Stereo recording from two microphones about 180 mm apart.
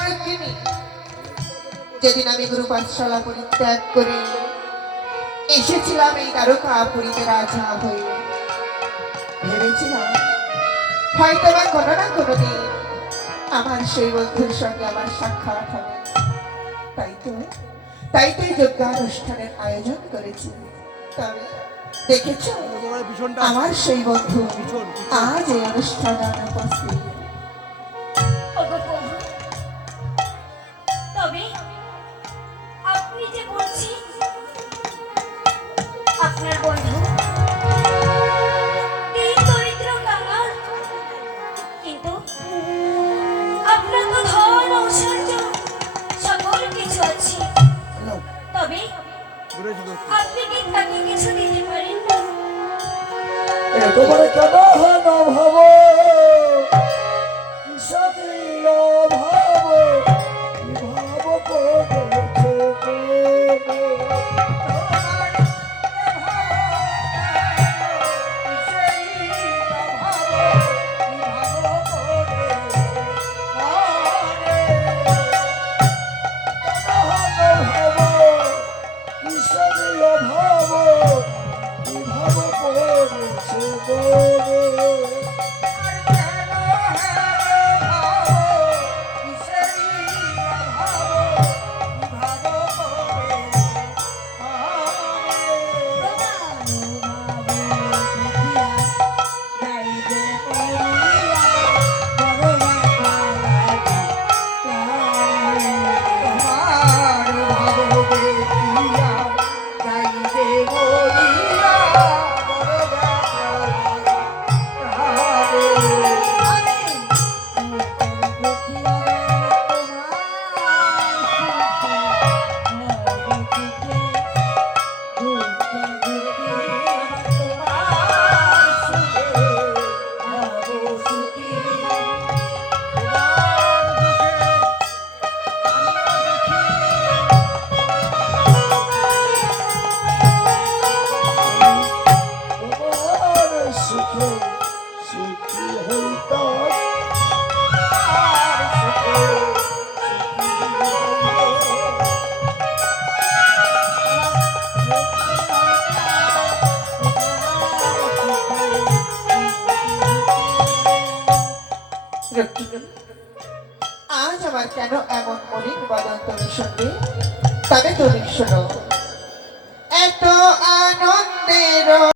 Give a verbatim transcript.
যেদিন আমি গুরু পাঠশালা পরিত্যাগ করে এসেছিলাম এই দ্বারকাপুরীতে রাজা হয়ে, ভেবেছিলাম হয়তো বা কোনো না কোনো দিন আমার সেই বন্ধুর সঙ্গে আমার সাক্ষাৎ হবে। তাই তো তাই তো এই যজ্ঞানুষ্ঠানের আয়োজন করেছি। তবে দেখেছ আমার সেই বন্ধু আজ এই অনুষ্ঠানে অনুপস্থিত। তবে আপনি যে বলছি আপনার বন্ধু এই দরিদ্র কাঙাল, কিন্তু আপনার তো ধন ঐশ্বর্য সকল কিছু আছে, তবে আপনি কি তাকে কিছু দিতে পারেন না? তোমার কেন হন ভাব আজ আমার কেন এমন মলিন বদন তোমার সঙ্গে? তবে তুমি শোনো, এত আনন্দের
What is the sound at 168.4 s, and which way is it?
Music, 25° right (ahead or behind).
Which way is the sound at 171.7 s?
20° right (ahead or behind).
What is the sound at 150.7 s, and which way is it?
Music, centre (ahead or behind).